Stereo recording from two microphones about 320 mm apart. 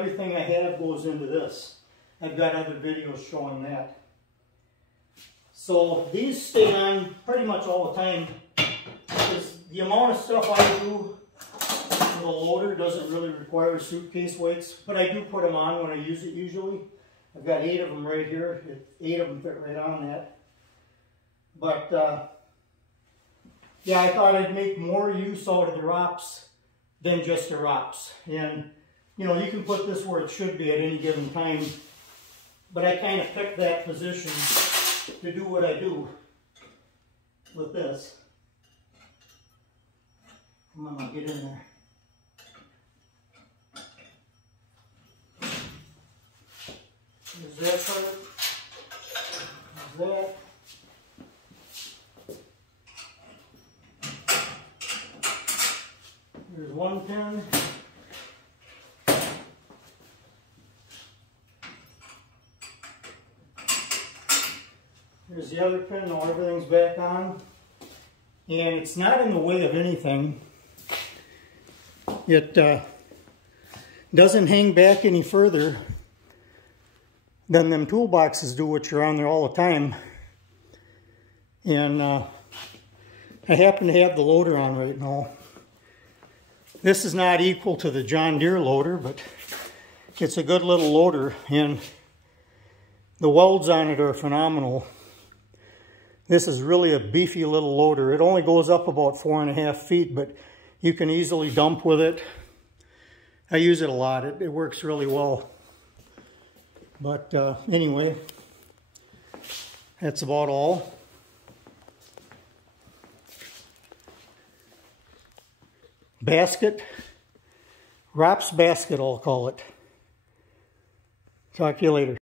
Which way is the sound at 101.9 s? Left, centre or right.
Centre.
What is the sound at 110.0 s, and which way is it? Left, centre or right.
Speech, centre.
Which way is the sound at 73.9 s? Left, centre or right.
Left.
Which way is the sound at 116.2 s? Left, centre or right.
Centre.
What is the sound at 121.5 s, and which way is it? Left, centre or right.
Speech, centre.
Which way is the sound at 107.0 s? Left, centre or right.
Centre.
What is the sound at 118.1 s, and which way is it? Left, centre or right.
Speech, centre.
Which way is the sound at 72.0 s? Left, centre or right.
Left.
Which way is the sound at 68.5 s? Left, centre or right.
Centre.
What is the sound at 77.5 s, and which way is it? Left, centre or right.
A man's voice, centre.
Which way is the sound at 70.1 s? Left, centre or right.
Left.